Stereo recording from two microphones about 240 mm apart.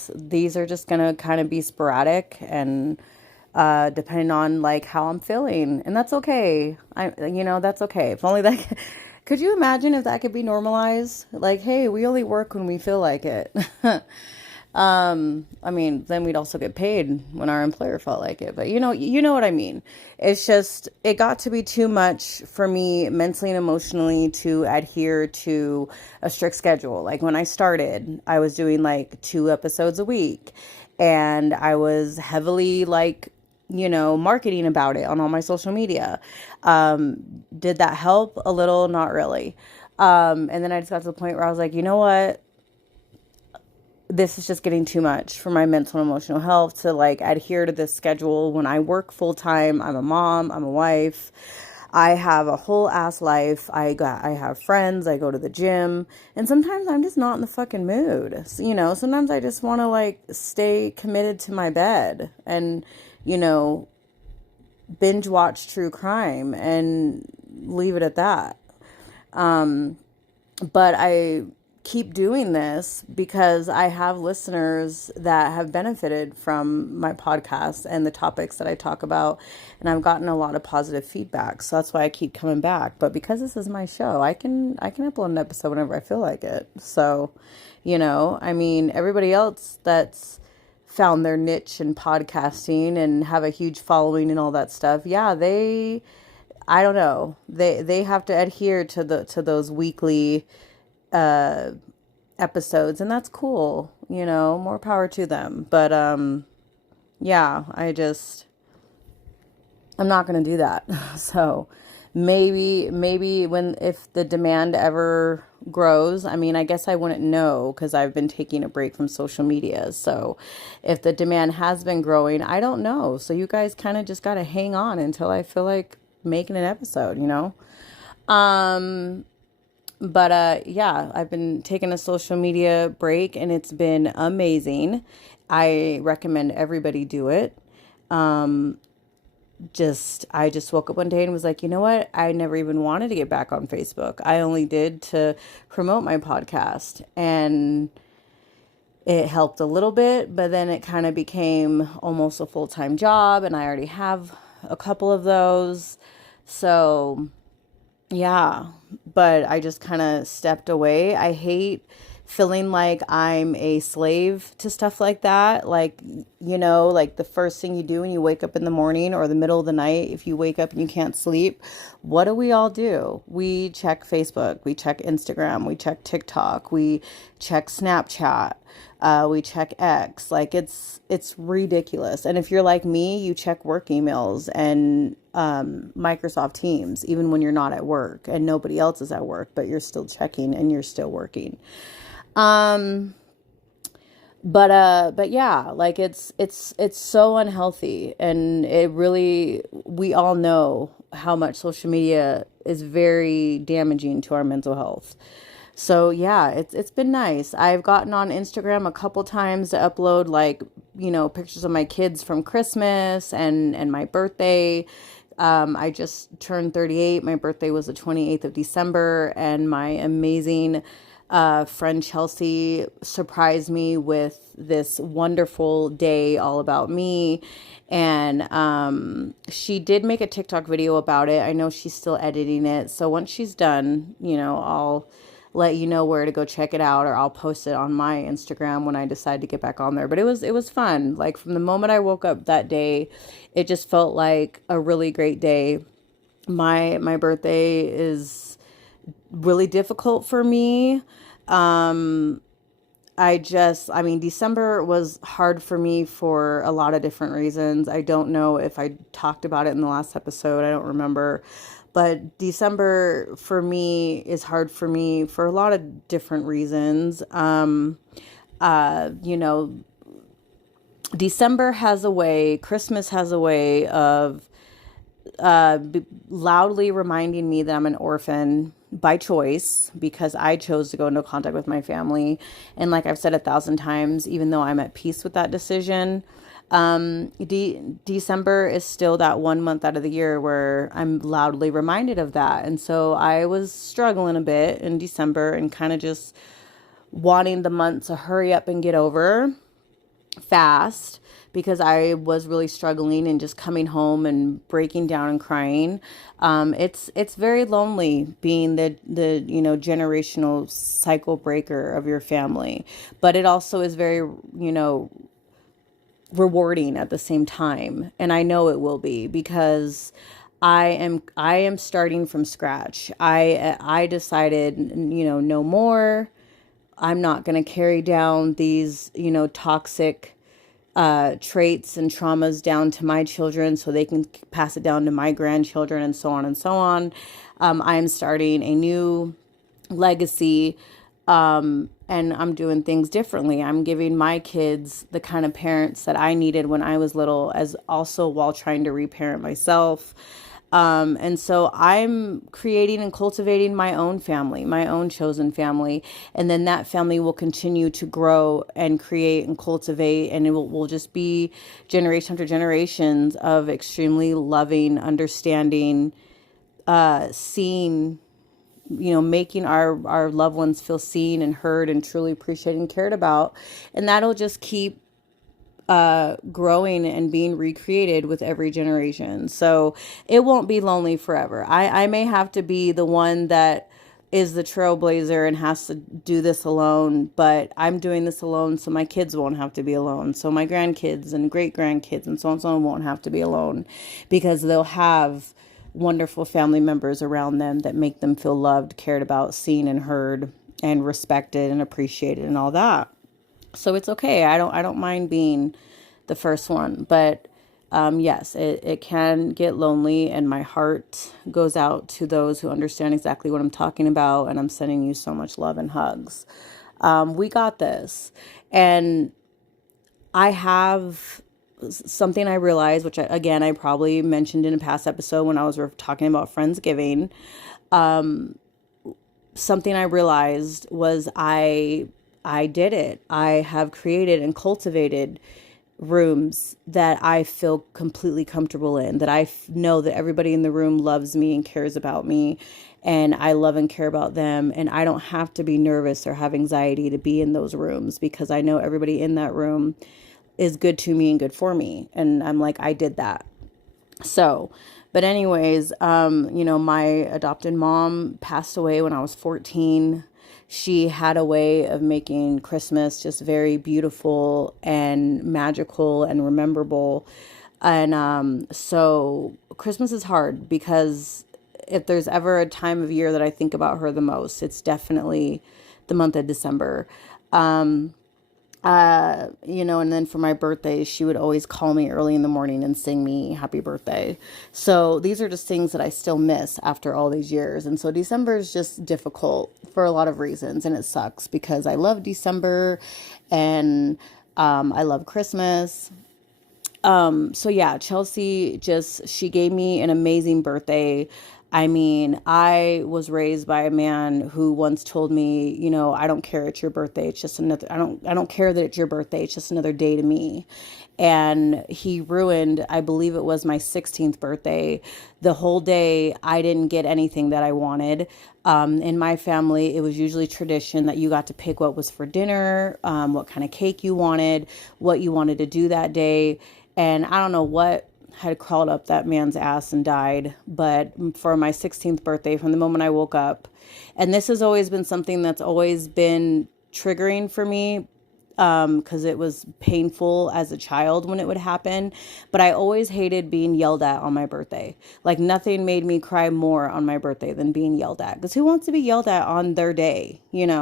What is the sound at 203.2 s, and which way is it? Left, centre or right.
A woman's voice, left.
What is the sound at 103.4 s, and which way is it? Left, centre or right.
Speech, centre.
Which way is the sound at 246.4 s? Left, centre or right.
Left.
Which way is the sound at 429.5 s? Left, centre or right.
Left.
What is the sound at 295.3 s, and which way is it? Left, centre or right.
Speech, centre.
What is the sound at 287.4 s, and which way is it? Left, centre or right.
Speech, left.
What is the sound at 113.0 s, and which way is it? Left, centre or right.
Speech, centre.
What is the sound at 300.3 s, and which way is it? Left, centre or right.
Speech, left.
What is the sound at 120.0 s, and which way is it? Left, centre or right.
Speech, centre.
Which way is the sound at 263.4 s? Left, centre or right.
Left.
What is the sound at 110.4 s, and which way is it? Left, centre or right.
Speech, centre.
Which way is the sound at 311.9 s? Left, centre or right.
Left.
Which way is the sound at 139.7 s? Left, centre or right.
Left.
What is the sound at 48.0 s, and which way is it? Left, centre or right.
Speech, centre.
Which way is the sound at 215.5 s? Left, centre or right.
Left.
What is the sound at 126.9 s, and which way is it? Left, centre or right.
Speech, centre.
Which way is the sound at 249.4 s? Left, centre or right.
Left.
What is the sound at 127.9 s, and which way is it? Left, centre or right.
Speech, left.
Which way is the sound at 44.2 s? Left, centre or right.
Centre.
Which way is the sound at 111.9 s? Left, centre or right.
Centre.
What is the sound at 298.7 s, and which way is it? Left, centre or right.
Speech, centre.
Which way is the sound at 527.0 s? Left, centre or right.
Left.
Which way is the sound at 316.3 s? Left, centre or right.
Centre.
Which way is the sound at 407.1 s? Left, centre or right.
Left.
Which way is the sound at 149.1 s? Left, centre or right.
Left.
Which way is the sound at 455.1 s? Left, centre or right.
Left.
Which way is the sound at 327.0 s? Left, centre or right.
Left.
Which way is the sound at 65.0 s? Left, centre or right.
Centre.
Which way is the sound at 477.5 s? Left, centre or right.
Left.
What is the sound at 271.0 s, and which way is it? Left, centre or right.
Speech, left.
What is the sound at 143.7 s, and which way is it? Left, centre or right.
Speech, left.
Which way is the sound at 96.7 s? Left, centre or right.
Centre.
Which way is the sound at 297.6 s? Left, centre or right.
Centre.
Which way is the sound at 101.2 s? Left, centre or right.
Centre.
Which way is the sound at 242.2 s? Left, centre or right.
Left.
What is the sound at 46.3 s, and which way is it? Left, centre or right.
Speech, centre.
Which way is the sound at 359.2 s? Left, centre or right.
Centre.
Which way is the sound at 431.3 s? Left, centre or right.
Left.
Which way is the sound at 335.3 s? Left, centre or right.
Left.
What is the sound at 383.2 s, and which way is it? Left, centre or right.
Speech, left.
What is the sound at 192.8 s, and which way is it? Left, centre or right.
Speech, centre.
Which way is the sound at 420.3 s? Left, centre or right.
Left.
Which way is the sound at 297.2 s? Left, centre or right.
Centre.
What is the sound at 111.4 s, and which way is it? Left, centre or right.
Speech, centre.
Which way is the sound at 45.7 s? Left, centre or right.
Centre.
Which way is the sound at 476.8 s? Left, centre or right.
Centre.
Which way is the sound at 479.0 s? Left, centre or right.
Left.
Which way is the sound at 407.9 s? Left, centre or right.
Left.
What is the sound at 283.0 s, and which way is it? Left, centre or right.
Speech, centre.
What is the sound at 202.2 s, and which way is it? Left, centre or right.
Speech, left.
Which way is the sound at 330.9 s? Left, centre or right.
Left.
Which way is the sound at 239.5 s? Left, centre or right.
Left.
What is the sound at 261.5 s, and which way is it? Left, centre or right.
Speech, left.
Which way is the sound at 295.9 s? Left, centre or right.
Left.